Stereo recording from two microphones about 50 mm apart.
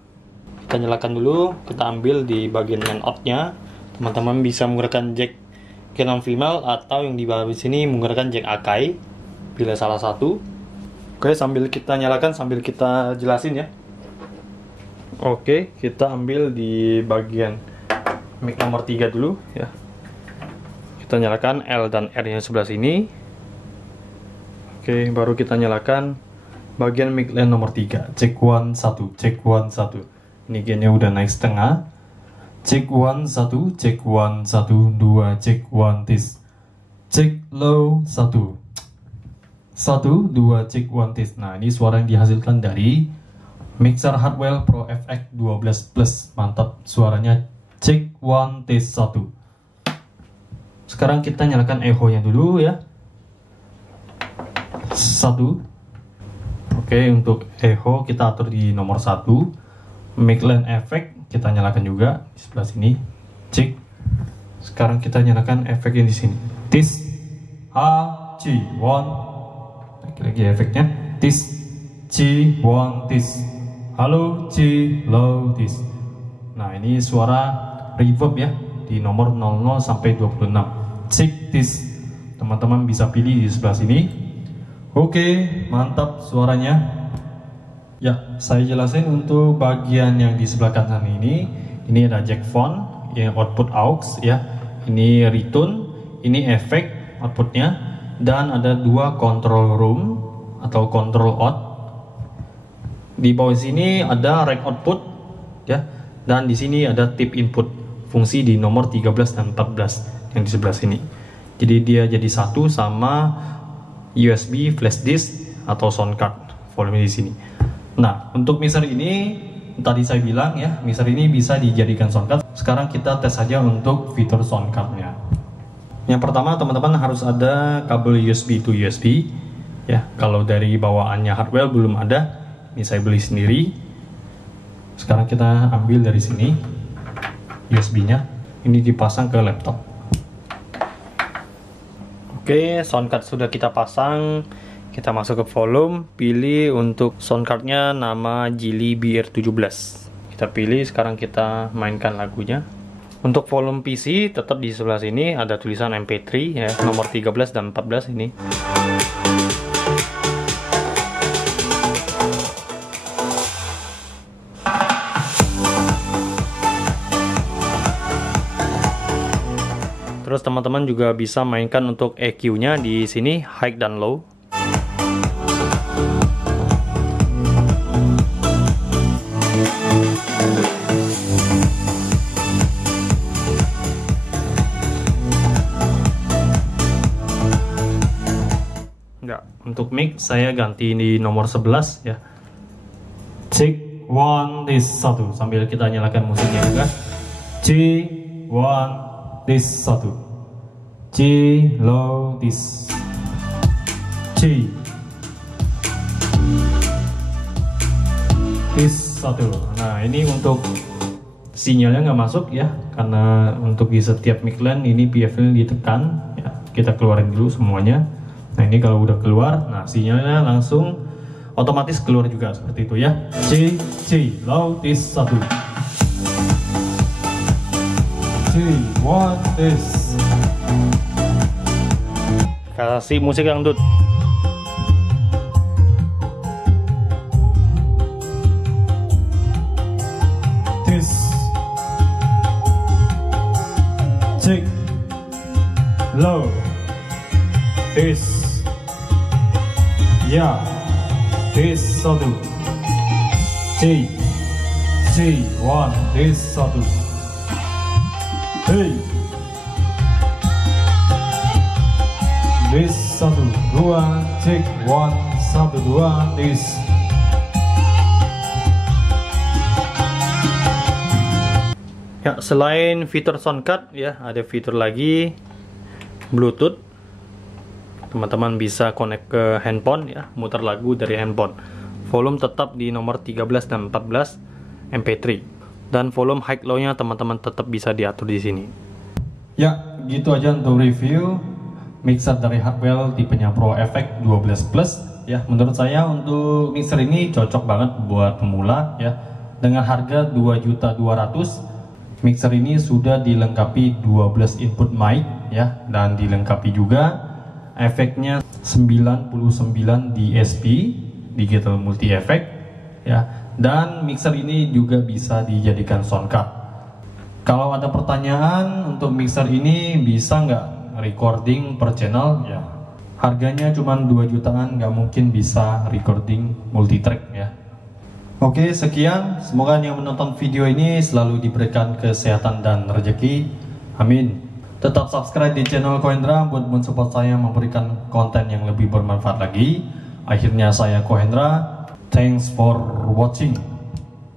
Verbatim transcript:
Kita nyalakan dulu, kita ambil di bagian man out-nya. Teman-teman bisa menggunakan jack Canon female atau yang di bawah sini menggunakan jack Akai, pilih salah satu. Oke, sambil kita nyalakan sambil kita jelasin ya. Oke, kita ambil di bagian mic nomor tiga dulu ya. Kita nyalakan L dan R nya sebelah sini. Oke, baru kita nyalakan bagian mic line nomor tiga. Cek one satu, cek one satu. Ini gainnya udah naik setengah. Cek one satu, cek one satu, dua, cek one tis. Cek low satu, satu, dua, cek one tis. Nah, ini suara yang dihasilkan dari mixer Hartwell Pro F X dua belas plus. Mantap, suaranya cek one tis satu. Sekarang kita nyalakan echo nya dulu ya. Satu. Oke, untuk echo kita atur di nomor satu. Mic line effect kita nyalakan juga di sebelah sini. Cek. Sekarang kita nyalakan efek yang di sini. Tis, A, C, one. Lagi-lagi efeknya. Tis, C, one, tis. Halo, C, low, tis. Nah, ini suara reverb ya di nomor nol nol sampai dua puluh enam. Cek tis. Teman-teman bisa pilih di sebelah sini. Oke, mantap suaranya. Ya, saya jelasin untuk bagian yang di sebelah kanan ini. Ini ada jack phone, yang output aux ya. Ini retune, ini efek outputnya, dan ada dua control room atau control out. Di bawah sini ada rec output ya, dan di sini ada tip input. Fungsi di nomor tiga belas dan empat belas yang di sebelah sini. Jadi dia jadi satu sama U S B flash disk atau sound card volume di sini. Nah, untuk mixer ini tadi saya bilang ya, mixer ini bisa dijadikan sound card. Sekarang kita tes saja untuk fitur sound cardnya. Yang pertama, teman-teman harus ada kabel U S B to U S B ya. Kalau dari bawaannya Hartwell belum ada, ini saya beli sendiri. Sekarang kita ambil dari sini U S B nya, ini dipasang ke laptop. Oke, sound card sudah kita pasang. Kita masuk ke volume, pilih untuk sound cardnya nama Geely B R tujuh belas. Kita pilih, sekarang kita mainkan lagunya. Untuk volume P C tetap di sebelah sini ada tulisan M P tiga ya, nomor tiga belas dan empat belas ini. Terus teman-teman juga bisa mainkan untuk E Q-nya di sini high dan low. Enggak, untuk mic saya ganti di nomor sebelas ya. Cek one tes satu sambil kita nyalakan musiknya juga. C one tes satu. C low tes. C tes satu. Nah ini untuk sinyalnya nggak masuk ya, karena untuk di setiap mic line ini P F nya ditekan ya. Kita keluarin dulu semuanya. Nah ini kalau udah keluar, nah sinyalnya langsung otomatis keluar juga seperti itu ya. C C low tes satu. C one tes. Kasih musik dangdut. Tes. Cek. Low. Tes. Ya, tes satu. C, C one, tes satu. Hey, tes satu dua, cek one satu dua tes. Ya, selain fitur soundcard ya, ada fitur lagi Bluetooth. Teman-teman bisa connect ke handphone ya, muter lagu dari handphone. Volume tetap di nomor tiga belas dan empat belas M P tiga, dan volume high low nya teman-teman tetap bisa diatur di sini. Ya, gitu aja untuk review mixer dari Hartwell tipenya Pro Effect dua belas plus ya. Menurut saya untuk mixer ini cocok banget buat pemula ya. Dengan harga dua juta dua ratus ribu, mixer ini sudah dilengkapi dua belas input mic ya, dan dilengkapi juga efeknya sembilan puluh sembilan D S P digital multi effect ya, dan mixer ini juga bisa dijadikan sound card. Kalau ada pertanyaan untuk mixer ini bisa nggak recording per channel ya, harganya cuma dua jutaan, nggak mungkin bisa recording multi track ya. Oke, sekian, semoga yang menonton video ini selalu diberikan kesehatan dan rezeki, amin. Tetap subscribe di channel Kohendra buat mensupport saya memberikan konten yang lebih bermanfaat lagi. Akhirnya saya Kohendra, thanks for watching.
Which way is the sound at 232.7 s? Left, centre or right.
Centre.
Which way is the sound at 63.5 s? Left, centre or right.
Centre.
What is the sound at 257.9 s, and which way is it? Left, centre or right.
Music, right.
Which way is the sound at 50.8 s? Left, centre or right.
Centre.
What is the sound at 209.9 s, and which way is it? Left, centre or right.
Speech, centre.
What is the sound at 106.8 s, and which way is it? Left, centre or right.
A man's voice, centre.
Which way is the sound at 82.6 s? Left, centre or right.
Centre.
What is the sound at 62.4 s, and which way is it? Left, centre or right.
Speech, centre.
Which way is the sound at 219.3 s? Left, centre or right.
Centre.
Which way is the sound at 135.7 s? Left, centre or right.
Centre.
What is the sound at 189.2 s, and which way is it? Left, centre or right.
Speech, centre.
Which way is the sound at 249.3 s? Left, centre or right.
Centre.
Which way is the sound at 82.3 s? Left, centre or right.
Centre.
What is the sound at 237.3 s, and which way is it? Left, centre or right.
Music, centre.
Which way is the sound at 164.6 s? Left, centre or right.
Right.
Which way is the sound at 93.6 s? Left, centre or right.
Centre.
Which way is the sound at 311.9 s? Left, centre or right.
Centre.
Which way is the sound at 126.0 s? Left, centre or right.
Centre.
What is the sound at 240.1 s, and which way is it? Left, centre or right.
Music, centre.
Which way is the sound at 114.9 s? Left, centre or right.
Left.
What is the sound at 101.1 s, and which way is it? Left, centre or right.
A man's voice, left.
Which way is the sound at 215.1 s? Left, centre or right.
Centre.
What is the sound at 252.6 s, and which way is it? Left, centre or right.
Music, right.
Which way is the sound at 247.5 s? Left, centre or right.
Right.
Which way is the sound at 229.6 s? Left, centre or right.
Centre.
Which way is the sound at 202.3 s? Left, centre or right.
Centre.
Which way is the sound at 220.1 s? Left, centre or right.
Centre.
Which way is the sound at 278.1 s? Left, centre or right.
Centre.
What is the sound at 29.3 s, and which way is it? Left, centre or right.
Speech, centre.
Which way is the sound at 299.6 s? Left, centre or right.
Centre.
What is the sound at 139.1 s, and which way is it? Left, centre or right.
Speech, centre.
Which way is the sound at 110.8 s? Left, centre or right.
Centre.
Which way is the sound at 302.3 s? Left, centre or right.
Centre.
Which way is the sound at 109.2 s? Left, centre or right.
Centre.